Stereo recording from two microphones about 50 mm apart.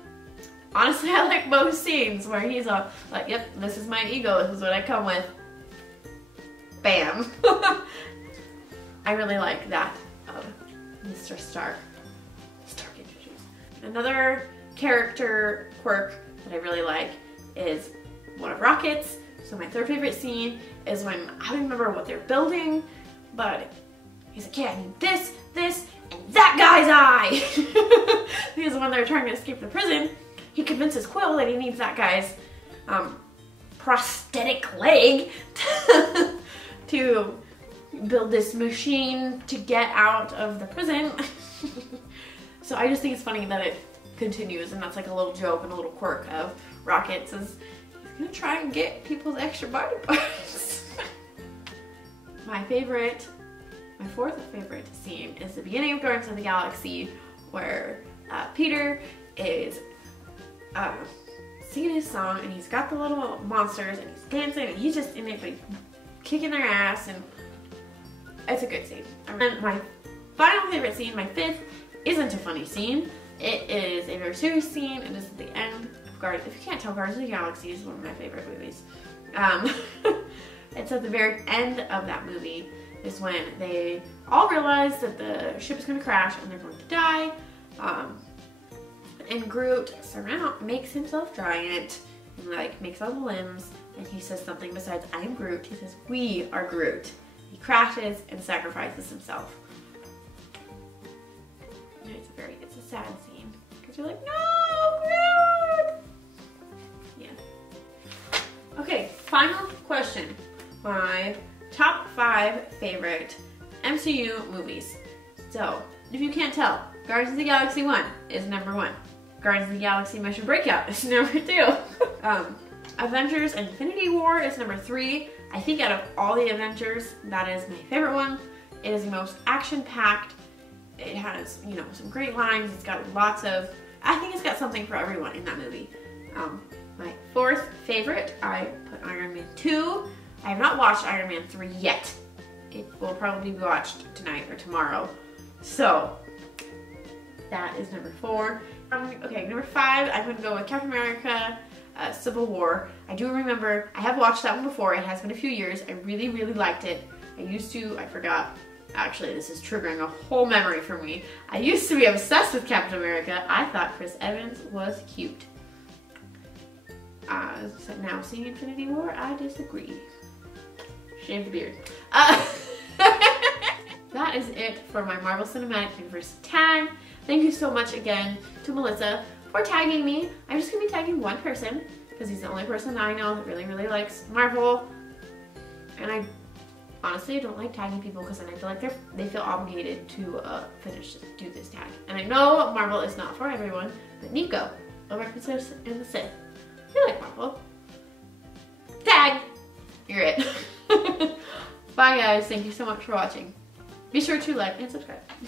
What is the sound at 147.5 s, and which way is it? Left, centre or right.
Speech, centre.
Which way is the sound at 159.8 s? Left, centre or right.
Centre.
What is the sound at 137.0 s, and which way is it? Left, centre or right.
Music, centre.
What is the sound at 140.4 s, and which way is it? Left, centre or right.
A woman's voice, centre.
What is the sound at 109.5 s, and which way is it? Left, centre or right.
A woman's voice, right.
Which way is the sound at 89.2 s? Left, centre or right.
Centre.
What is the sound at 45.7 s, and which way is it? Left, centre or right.
A woman's voice, centre.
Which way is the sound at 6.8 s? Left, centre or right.
Centre.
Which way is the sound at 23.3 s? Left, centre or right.
Centre.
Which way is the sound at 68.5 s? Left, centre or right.
Centre.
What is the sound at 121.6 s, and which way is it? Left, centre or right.
A woman's voice, right.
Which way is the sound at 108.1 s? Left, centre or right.
Right.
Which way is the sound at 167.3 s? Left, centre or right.
Centre.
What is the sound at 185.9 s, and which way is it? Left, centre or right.
A woman's voice, centre.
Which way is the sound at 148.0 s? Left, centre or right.
Centre.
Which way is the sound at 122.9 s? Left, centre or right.
Centre.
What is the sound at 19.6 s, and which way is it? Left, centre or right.
Speech, centre.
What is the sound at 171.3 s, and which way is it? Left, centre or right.
Speech, centre.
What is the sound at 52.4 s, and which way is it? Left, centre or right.
A woman's voice, centre.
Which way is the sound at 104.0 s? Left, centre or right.
Centre.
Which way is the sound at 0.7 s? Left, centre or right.
Centre.